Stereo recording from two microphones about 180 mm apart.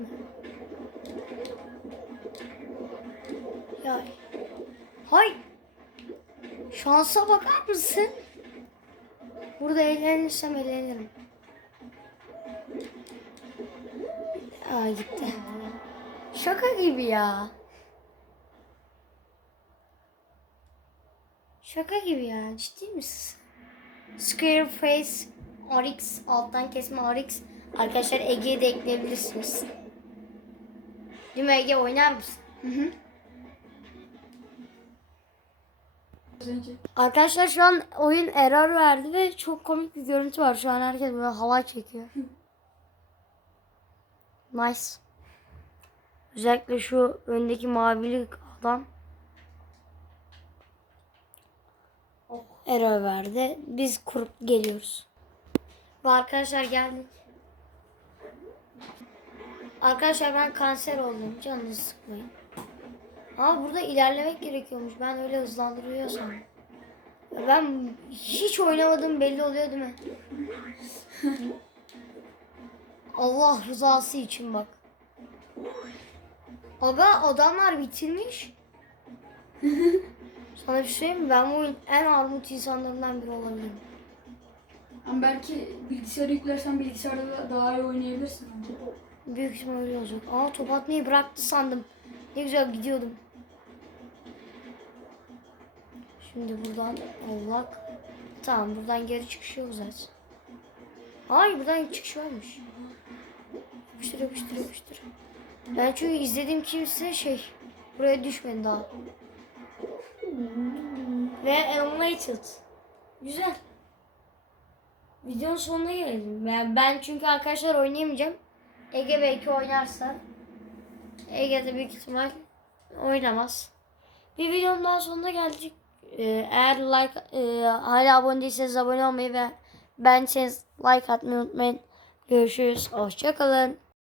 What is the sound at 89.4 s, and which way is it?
Speech, 50° left (ahead or behind).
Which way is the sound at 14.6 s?
45° left (ahead or behind).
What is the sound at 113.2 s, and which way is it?
A woman's voice, 35° left (ahead or behind).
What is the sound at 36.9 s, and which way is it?
A woman's voice, 35° left (ahead or behind).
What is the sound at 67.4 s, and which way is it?
A woman's voice, 45° left (ahead or behind).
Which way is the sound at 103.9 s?
50° left (ahead or behind).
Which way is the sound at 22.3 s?
55° left (ahead or behind).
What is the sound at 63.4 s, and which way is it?
A woman's voice, 45° left (ahead or behind).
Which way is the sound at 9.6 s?
50° left (ahead or behind).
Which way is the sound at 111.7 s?
35° left (ahead or behind).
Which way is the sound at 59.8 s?
45° left (ahead or behind).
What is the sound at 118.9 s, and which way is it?
A woman's voice, 55° left (ahead or behind).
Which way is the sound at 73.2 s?
45° left (ahead or behind).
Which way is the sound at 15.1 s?
45° left (ahead or behind).